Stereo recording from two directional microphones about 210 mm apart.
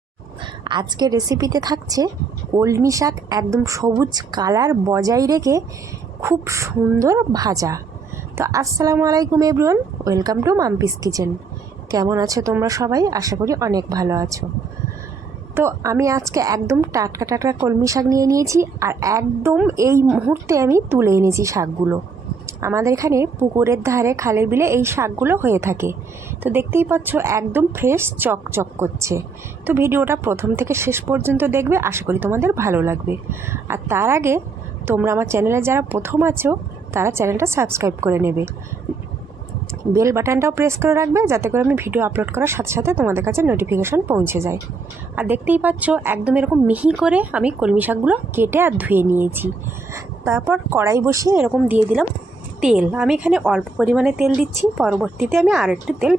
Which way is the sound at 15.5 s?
15° right (ahead or behind).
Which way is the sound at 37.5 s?
10° right (ahead or behind).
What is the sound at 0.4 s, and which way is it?
A woman's voice, 20° right (ahead or behind).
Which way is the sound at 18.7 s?
15° right (ahead or behind).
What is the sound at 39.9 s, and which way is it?
A woman's voice, 15° right (ahead or behind).